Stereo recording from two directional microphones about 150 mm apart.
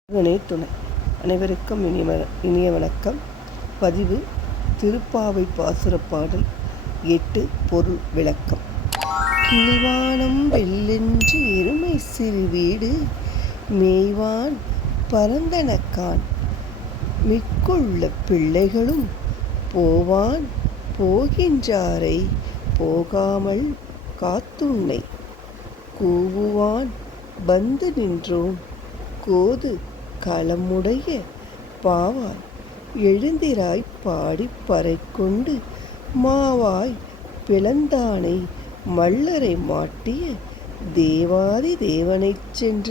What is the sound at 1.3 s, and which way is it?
Speech, 15° left (ahead or behind).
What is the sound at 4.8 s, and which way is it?
Speech, 20° left (ahead or behind).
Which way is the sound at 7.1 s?
25° left (ahead or behind).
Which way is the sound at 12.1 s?
25° left (ahead or behind).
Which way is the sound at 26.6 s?
25° left (ahead or behind).